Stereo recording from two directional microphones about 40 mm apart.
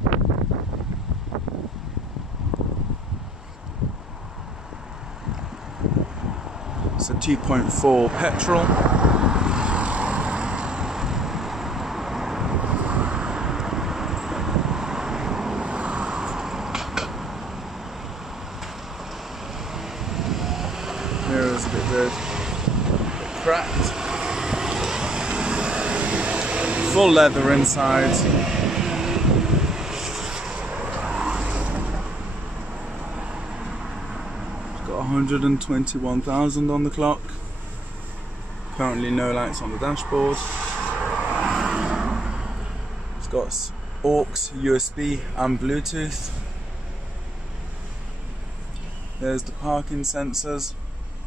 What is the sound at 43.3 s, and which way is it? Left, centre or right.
Speech, centre.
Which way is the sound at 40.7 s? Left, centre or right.
Right.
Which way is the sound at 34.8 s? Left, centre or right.
Right.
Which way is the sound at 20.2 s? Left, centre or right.
Centre.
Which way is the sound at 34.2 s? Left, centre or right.
Centre.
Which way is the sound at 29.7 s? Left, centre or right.
Centre.